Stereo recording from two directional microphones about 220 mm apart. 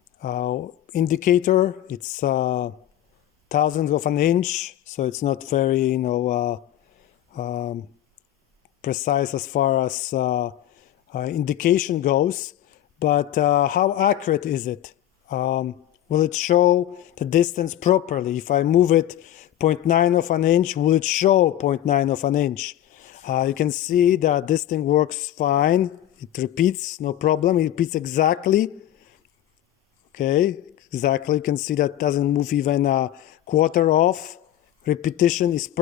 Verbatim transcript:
Uh, indicator, it's uh, thousandth of an inch, so it's not very, you know, uh, um, precise as far as uh, uh, indication goes. But uh, how accurate is it? Um, will it show the distance properly? If I move it zero point nine of an inch, will it show zero point nine of an inch? Uh, you can see that this thing works fine. It repeats, no problem. It repeats exactly. Okay, exactly. You can see that doesn't move even a quarter off. Repetition is perfect.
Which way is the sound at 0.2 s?
40° left (ahead or behind).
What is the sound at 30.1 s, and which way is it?
Speech, 40° left (ahead or behind).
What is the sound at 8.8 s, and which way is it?
Speech, 35° left (ahead or behind).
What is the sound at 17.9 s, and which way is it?
Speech, 35° left (ahead or behind).